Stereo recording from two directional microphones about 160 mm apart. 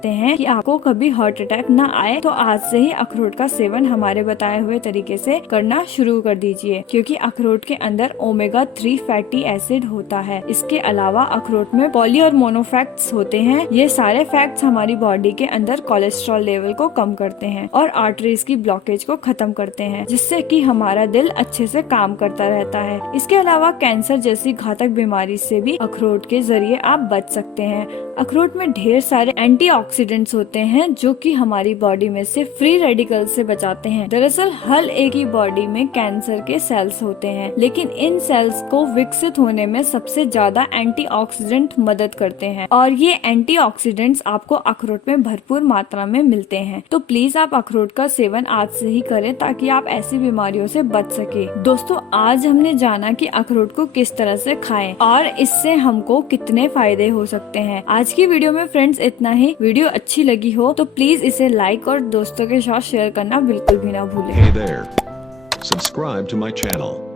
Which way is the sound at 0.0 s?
45° left (ahead or behind).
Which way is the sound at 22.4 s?
45° left (ahead or behind).